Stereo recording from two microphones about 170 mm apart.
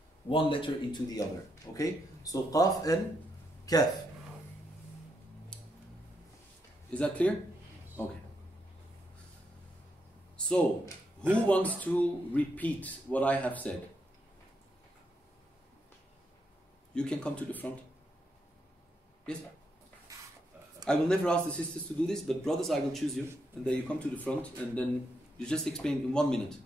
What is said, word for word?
one letter into the other. Okay, so qaf and kaf. Is that clear? Okay. So, who wants to repeat what I have said? You can come to the front. Yes? I will never ask the sisters to do this, but brothers, I will choose you. And then you come to the front and then you just explain in one minute.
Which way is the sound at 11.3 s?
5° left (ahead or behind).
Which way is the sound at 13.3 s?
10° left (ahead or behind).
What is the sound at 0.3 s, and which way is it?
Speech, 30° left (ahead or behind).